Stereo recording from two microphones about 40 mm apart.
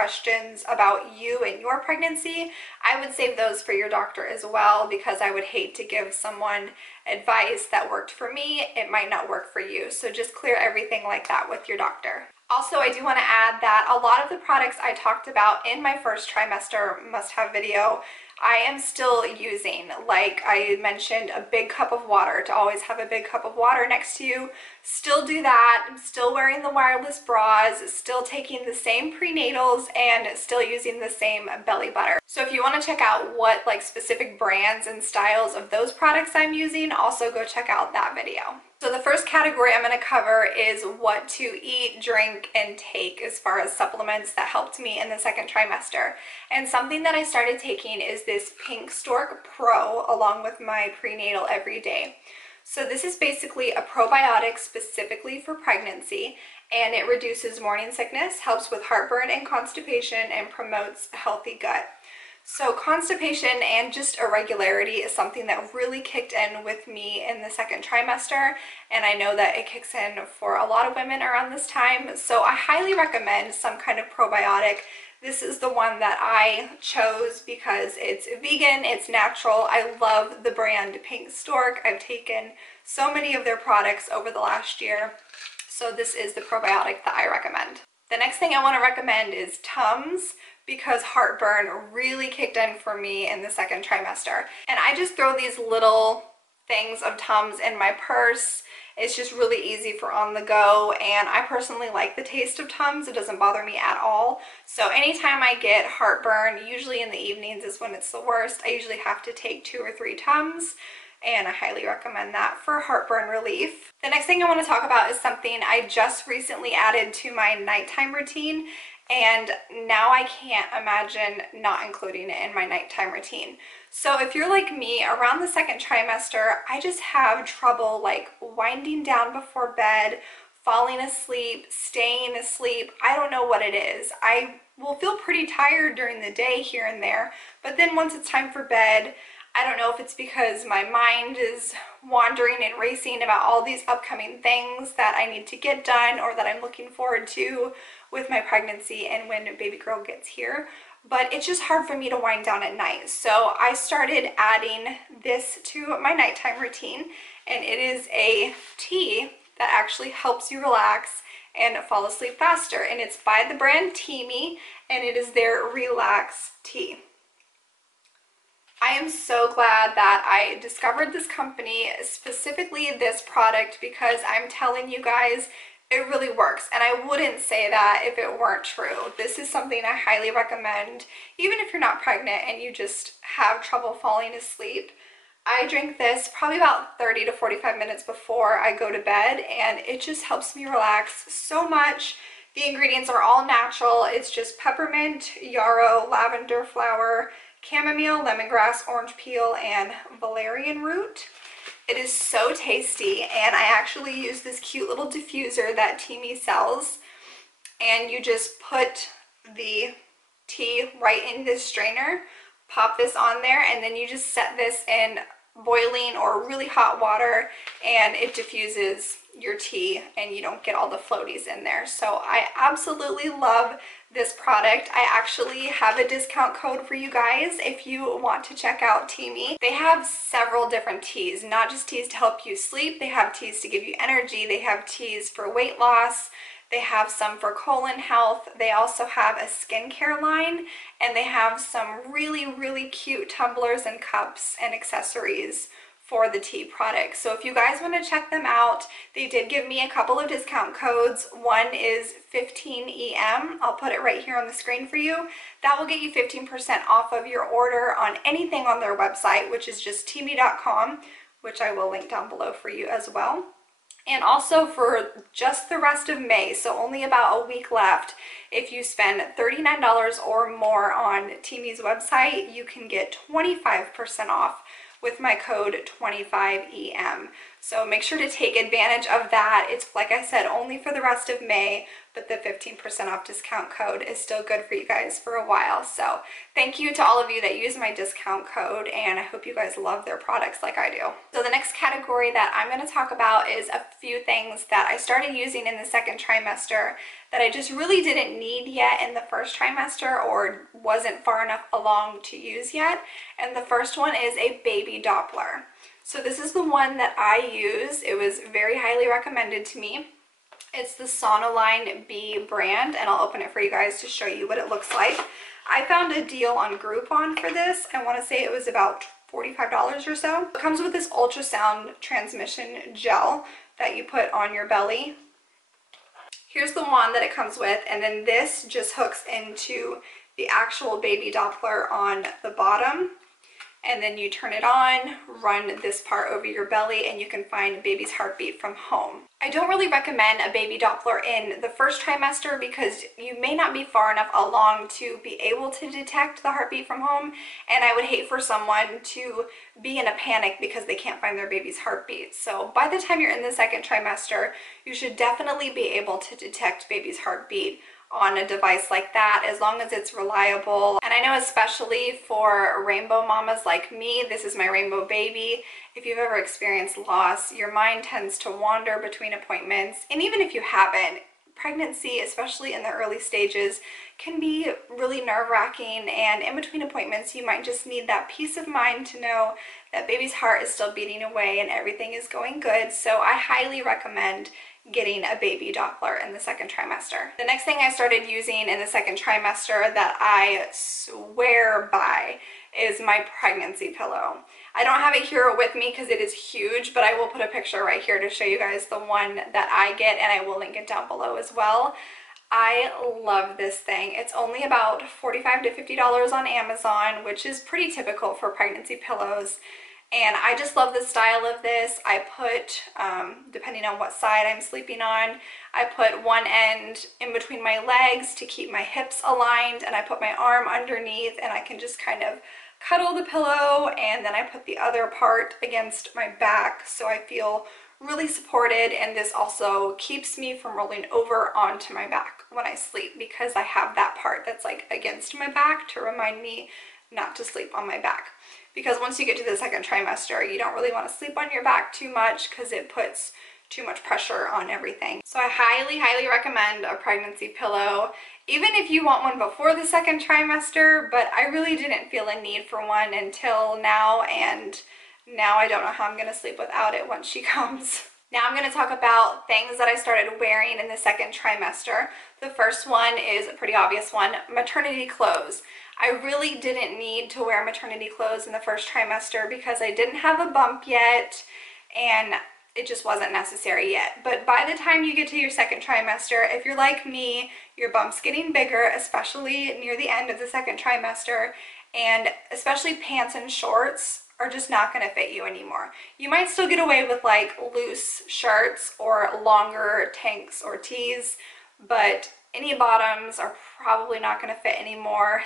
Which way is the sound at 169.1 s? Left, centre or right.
Centre.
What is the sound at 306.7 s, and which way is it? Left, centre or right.
Speech, centre.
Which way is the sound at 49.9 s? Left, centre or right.
Right.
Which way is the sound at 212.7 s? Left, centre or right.
Centre.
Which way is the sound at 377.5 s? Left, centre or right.
Centre.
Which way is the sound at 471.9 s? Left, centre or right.
Centre.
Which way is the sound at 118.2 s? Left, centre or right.
Centre.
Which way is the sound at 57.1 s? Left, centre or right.
Right.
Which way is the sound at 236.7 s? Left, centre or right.
Centre.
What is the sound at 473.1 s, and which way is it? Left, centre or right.
A woman's voice, centre.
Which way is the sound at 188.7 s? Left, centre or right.
Centre.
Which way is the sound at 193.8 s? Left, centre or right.
Centre.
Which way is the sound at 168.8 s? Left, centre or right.
Centre.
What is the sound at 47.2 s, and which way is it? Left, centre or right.
A woman's voice, centre.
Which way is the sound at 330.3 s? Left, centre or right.
Centre.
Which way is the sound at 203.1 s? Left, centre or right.
Centre.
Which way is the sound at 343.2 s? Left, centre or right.
Centre.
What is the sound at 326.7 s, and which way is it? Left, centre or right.
Speech, centre.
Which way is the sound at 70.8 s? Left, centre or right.
Centre.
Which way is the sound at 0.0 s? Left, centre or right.
Centre.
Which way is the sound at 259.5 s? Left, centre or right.
Centre.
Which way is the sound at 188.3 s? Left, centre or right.
Centre.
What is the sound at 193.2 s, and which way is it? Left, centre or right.
Speech, centre.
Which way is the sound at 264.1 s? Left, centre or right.
Centre.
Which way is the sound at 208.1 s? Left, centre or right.
Centre.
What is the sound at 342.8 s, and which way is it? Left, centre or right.
Speech, right.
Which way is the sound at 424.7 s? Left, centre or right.
Centre.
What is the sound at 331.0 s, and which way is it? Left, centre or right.
Speech, centre.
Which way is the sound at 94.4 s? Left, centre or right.
Centre.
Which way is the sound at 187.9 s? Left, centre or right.
Right.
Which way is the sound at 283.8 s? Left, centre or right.
Centre.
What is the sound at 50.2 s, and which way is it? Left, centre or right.
A woman's voice, centre.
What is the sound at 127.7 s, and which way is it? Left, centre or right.
Speech, centre.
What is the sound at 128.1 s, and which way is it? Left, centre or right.
A woman's voice, centre.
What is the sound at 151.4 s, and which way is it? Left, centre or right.
A woman's voice, centre.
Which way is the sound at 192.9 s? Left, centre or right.
Right.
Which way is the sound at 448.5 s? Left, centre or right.
Centre.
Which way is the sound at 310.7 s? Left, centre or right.
Centre.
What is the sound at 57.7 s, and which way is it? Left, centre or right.
A woman's voice, centre.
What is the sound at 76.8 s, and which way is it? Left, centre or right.
A woman's voice, centre.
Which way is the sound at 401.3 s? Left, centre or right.
Centre.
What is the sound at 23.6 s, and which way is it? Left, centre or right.
A woman's voice, centre.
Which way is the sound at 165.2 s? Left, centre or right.
Centre.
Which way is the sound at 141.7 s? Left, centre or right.
Centre.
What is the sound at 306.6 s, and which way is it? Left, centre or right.
A woman's voice, centre.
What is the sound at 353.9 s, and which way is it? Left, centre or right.
Speech, centre.